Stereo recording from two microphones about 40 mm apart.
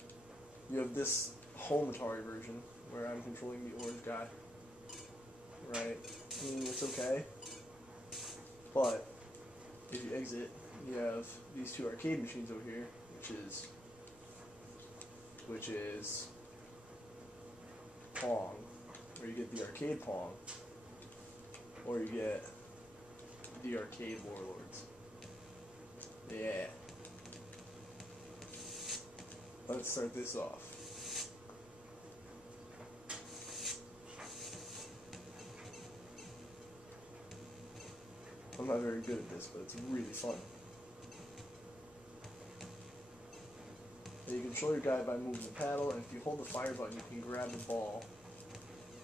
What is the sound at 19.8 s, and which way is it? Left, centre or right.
Speech, left.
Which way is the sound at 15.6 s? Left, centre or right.
Left.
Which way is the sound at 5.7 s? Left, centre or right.
Right.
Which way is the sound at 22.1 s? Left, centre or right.
Left.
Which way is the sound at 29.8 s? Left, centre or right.
Left.